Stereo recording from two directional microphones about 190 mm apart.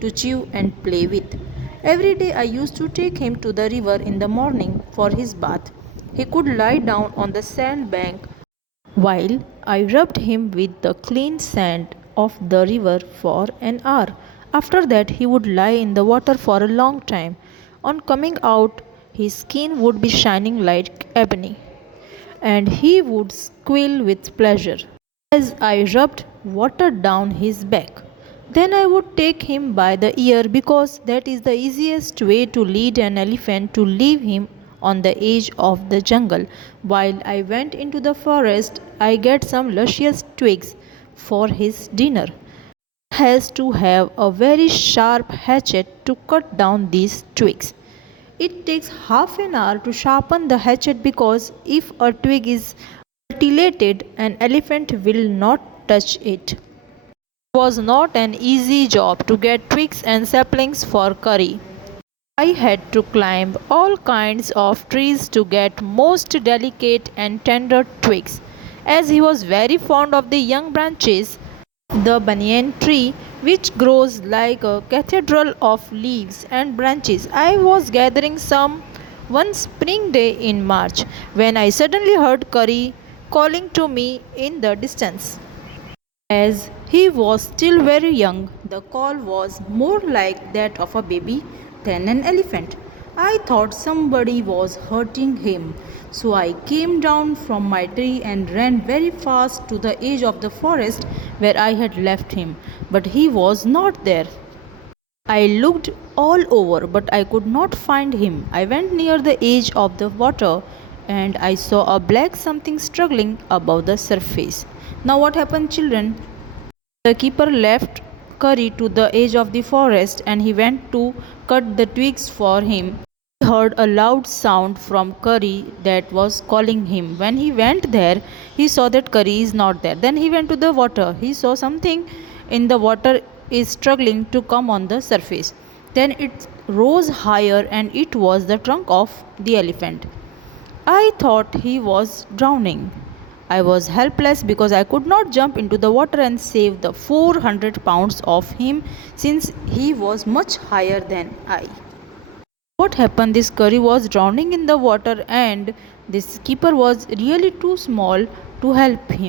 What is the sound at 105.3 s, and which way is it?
A woman's voice, 50° right (ahead or behind).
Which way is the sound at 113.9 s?
50° right (ahead or behind).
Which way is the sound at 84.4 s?
50° right (ahead or behind).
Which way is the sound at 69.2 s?
55° right (ahead or behind).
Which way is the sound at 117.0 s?
45° right (ahead or behind).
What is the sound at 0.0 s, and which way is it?
A woman's voice, 45° right (ahead or behind).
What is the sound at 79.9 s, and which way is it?
A woman's voice, 50° right (ahead or behind).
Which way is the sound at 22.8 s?
45° right (ahead or behind).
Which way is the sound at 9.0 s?
50° right (ahead or behind).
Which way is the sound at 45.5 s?
50° right (ahead or behind).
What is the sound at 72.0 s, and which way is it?
A woman's voice, 45° right (ahead or behind).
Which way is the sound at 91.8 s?
50° right (ahead or behind).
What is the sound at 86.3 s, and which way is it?
Speech, 45° right (ahead or behind).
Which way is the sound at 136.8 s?
45° right (ahead or behind).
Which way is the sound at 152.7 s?
50° right (ahead or behind).